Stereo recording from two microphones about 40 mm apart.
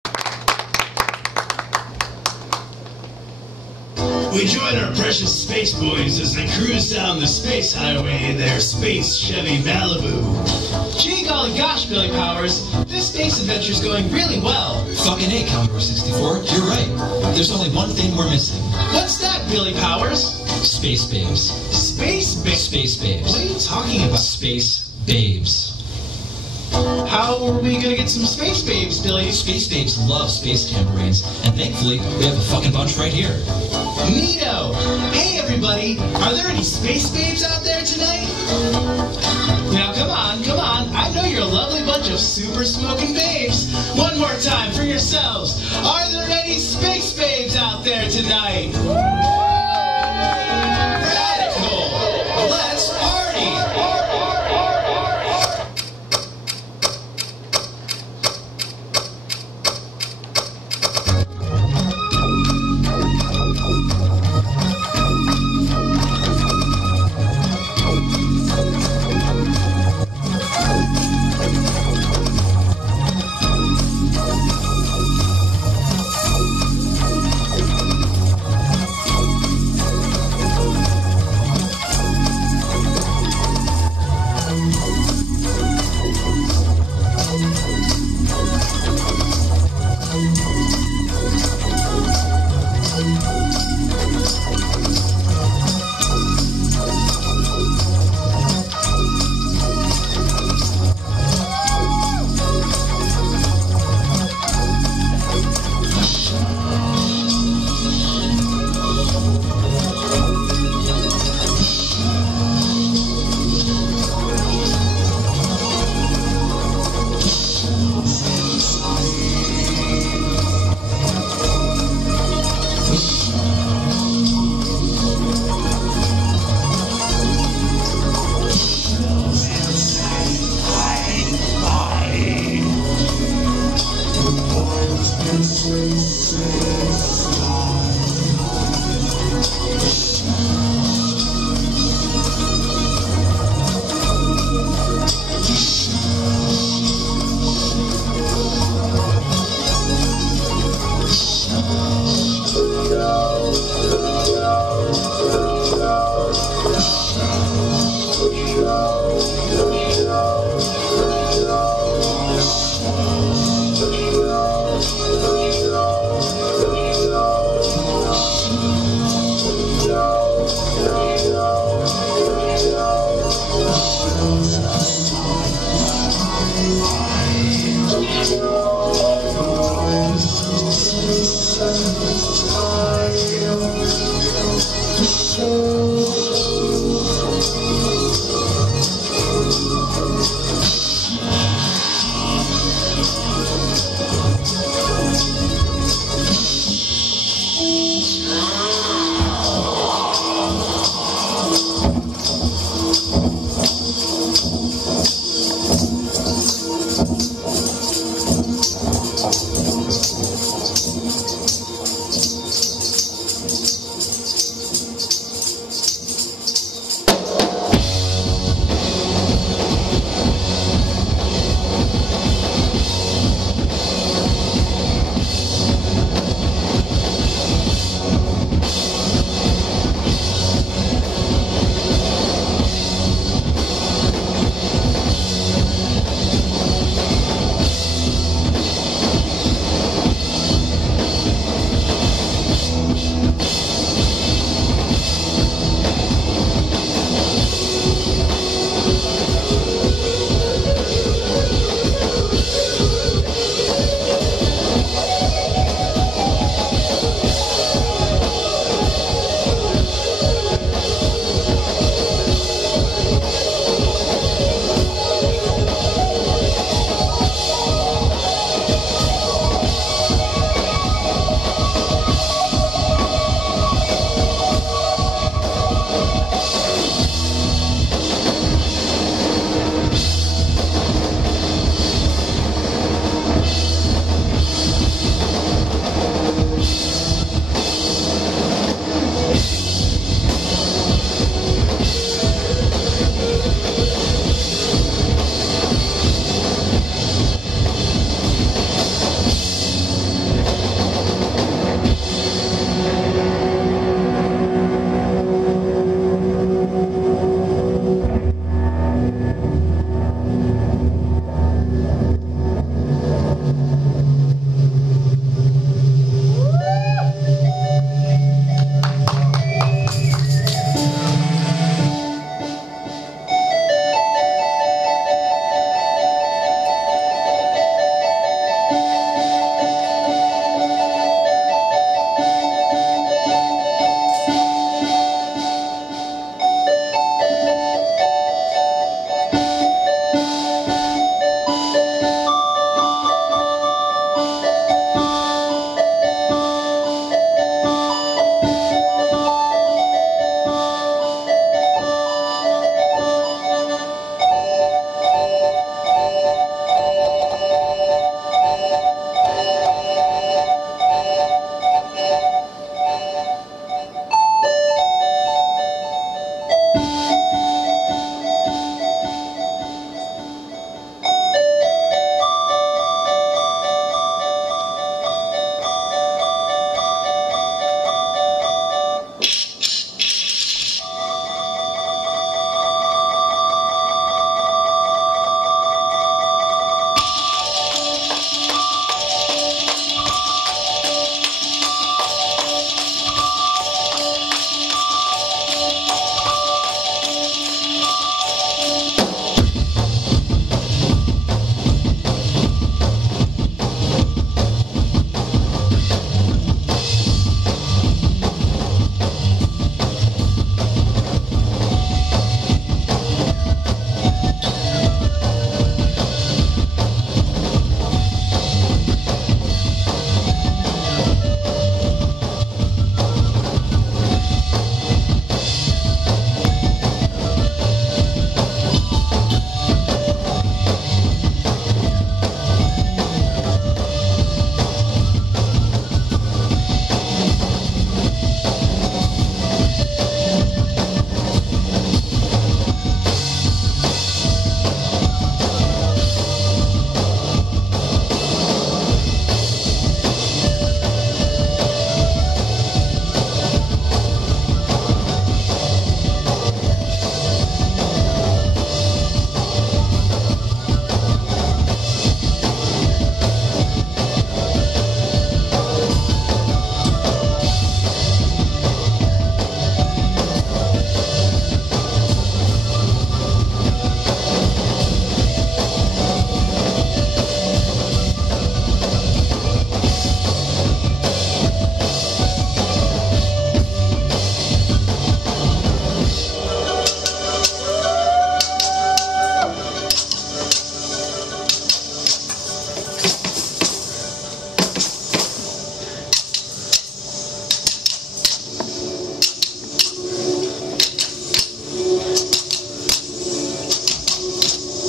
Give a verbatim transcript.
We joined our precious space boys as they cruised down the space highway in their space Chevy Malibu. Gee golly gosh, Billy Powers, this space adventure's going really well. Fucking A, Commodore sixty-four, you're right. There's only one thing we're missing. What's that, Billy Powers? Space babes. Space babes? Space babes. What are you talking about? Space babes. How are we gonna get some space babes, Billy? Space babes love space tambourines, and thankfully, we have a fucking bunch right here. Neato! Hey everybody, are there any space babes out there tonight? Now come on, come on, I know you're a lovely bunch of super smoking babes. One more time for yourselves. Are there any space babes out there tonight? Radical! Let's party!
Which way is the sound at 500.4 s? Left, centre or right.
Centre.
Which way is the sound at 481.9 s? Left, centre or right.
Centre.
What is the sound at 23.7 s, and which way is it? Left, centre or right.
Speech, centre.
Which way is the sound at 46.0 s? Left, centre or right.
Centre.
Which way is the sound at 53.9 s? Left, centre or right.
Centre.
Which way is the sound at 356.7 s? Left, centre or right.
Centre.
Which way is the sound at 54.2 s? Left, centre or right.
Centre.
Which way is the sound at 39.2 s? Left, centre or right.
Centre.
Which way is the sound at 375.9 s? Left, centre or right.
Right.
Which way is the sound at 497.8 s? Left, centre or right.
Centre.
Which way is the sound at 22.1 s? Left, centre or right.
Right.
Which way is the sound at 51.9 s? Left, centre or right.
Centre.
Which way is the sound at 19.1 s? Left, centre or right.
Centre.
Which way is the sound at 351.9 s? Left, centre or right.
Centre.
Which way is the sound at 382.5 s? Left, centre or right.
Centre.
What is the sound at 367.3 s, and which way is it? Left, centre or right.
Music, centre.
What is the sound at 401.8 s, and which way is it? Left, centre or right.
Music, centre.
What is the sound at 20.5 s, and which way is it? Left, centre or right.
Speech, centre.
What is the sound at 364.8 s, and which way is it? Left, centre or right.
Music, centre.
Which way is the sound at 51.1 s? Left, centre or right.
Centre.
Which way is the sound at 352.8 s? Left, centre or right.
Centre.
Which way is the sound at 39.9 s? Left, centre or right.
Centre.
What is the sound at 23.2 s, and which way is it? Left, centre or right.
Music, right.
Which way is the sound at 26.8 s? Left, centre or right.
Centre.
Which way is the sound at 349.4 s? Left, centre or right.
Centre.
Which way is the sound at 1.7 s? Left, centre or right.
Centre.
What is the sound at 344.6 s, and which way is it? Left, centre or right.
Music, centre.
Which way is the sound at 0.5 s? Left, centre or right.
Centre.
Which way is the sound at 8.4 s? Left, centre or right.
Right.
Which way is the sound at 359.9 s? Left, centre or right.
Centre.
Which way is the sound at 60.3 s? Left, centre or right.
Centre.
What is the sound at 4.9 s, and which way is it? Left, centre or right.
Speech, centre.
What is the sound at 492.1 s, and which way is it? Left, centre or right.
Music, right.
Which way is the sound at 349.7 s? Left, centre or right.
Centre.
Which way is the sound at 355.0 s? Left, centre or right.
Centre.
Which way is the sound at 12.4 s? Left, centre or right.
Right.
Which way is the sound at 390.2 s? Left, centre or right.
Centre.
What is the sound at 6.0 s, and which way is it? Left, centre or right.
Speech, right.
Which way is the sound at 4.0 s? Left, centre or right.
Centre.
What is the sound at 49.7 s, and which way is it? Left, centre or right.
Music, right.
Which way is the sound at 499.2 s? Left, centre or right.
Centre.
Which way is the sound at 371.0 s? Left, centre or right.
Centre.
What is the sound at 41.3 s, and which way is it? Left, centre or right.
Speech, centre.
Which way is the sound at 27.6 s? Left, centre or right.
Centre.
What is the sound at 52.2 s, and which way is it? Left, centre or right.
Music, right.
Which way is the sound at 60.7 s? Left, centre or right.
Right.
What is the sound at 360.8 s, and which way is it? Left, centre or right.
Music, centre.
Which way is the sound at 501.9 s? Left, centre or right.
Centre.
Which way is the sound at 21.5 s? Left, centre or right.
Centre.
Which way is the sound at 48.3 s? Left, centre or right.
Centre.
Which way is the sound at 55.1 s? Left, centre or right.
Centre.